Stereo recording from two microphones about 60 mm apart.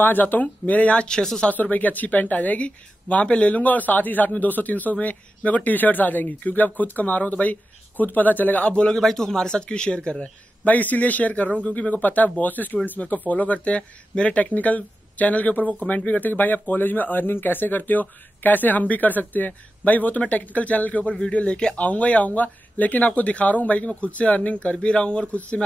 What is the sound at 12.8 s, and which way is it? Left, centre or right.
A man's voice, left.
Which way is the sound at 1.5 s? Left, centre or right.
Left.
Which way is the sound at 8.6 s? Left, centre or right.
Centre.